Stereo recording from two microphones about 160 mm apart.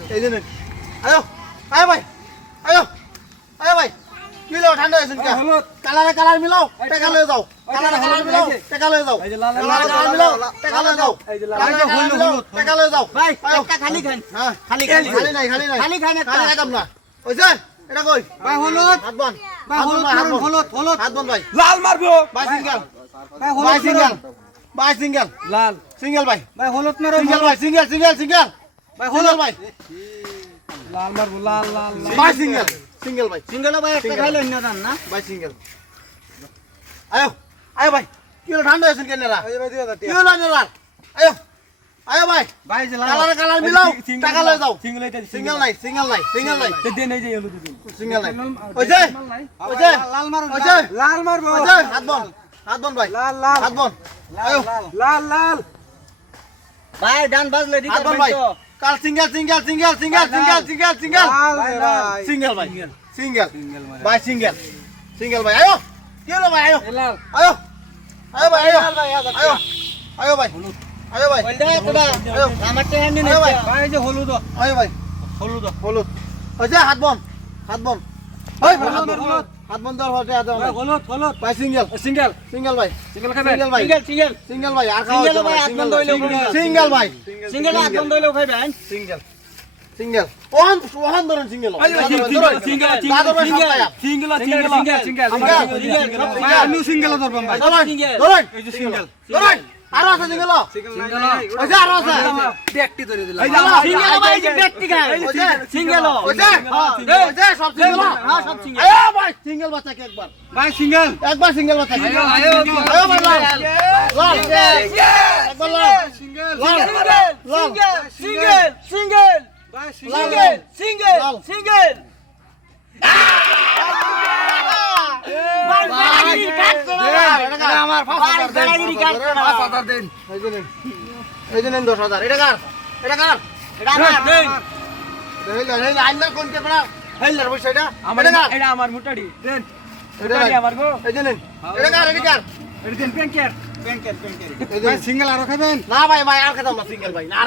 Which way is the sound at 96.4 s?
50° right (ahead or behind).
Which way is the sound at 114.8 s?
55° right (ahead or behind).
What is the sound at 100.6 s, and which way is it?
A man's voice, 15° right (ahead or behind).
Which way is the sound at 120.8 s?
65° right (ahead or behind).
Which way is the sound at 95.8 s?
35° right (ahead or behind).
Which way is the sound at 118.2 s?
65° right (ahead or behind).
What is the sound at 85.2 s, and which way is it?
A man's voice, 40° right (ahead or behind).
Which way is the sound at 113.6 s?
50° right (ahead or behind).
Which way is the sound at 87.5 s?
45° right (ahead or behind).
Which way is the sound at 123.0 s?
50° right (ahead or behind).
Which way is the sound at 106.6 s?
40° right (ahead or behind).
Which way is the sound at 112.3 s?
40° right (ahead or behind).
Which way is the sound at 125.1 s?
40° right (ahead or behind).